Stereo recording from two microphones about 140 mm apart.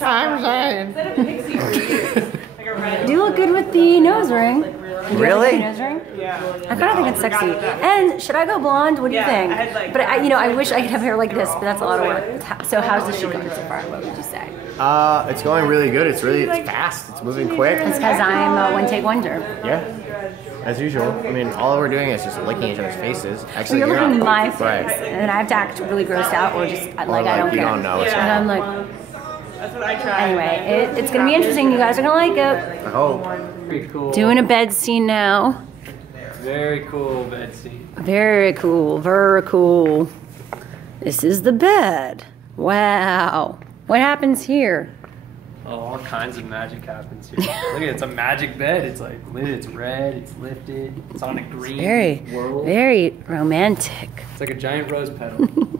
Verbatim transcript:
Instead of pixie for years. Like a red. Do you look good with the nose ring? Like really? Nose ring? Yeah. I kind of think it's sexy. And should I go blonde? What do you yeah, think? I had like, but I, you know, I wish I could have hair like this, but that's a lot of work. So how's the shoot going so far? What would you say? Uh, it's going really good. It's really it's fast. It's moving quick. It's because I'm a one take wonder. Yeah. As usual. I mean, all we're doing is just licking each other's faces. Actually, well, you're, you're licking my face, right. And then I have to act really grossed out, or just like, like I don't you care. Don't know what's and I'm like. That's what I try. Anyway, it, it's gonna be interesting. You guys are gonna like it. I hope. Pretty cool. Doing a bed scene now. Very cool bed scene. Very cool. Very cool. This is the bed. Wow. What happens here? Oh, all kinds of magic happens here. Look at it, it's a magic bed. It's like lit, it's red, it's lifted, it's on a green. It's very, world. Very romantic. It's like a giant rose petal.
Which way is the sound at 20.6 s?
15° right (ahead or behind).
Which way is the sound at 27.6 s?
20° right (ahead or behind).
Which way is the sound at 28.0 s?
Centre (ahead or behind).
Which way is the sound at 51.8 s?
Centre (ahead or behind).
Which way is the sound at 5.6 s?
25° left (ahead or behind).